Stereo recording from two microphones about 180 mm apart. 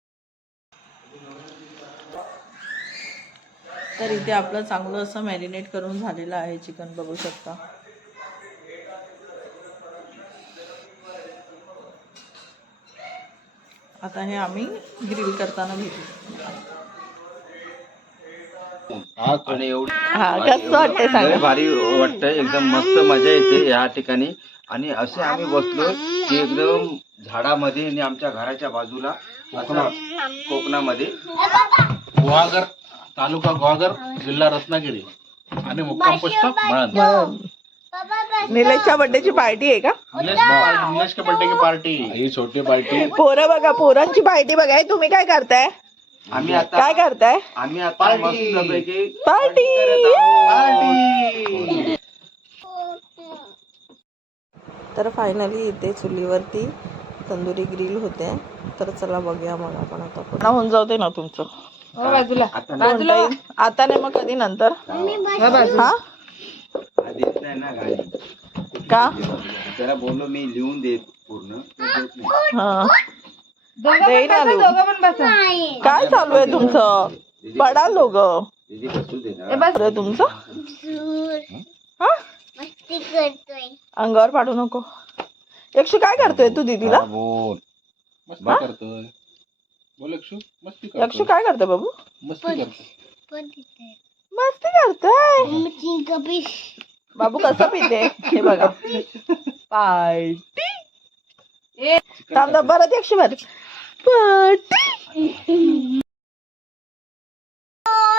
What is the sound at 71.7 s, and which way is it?
A woman's voice, 55° left (ahead or behind).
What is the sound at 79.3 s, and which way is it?
Speech, 15° right (ahead or behind).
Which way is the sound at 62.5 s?
15° left (ahead or behind).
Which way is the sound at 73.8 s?
50° left (ahead or behind).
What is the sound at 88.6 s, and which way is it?
Speech, 40° right (ahead or behind).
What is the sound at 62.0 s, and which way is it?
A man's voice, 40° left (ahead or behind).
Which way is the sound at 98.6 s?
40° right (ahead or behind).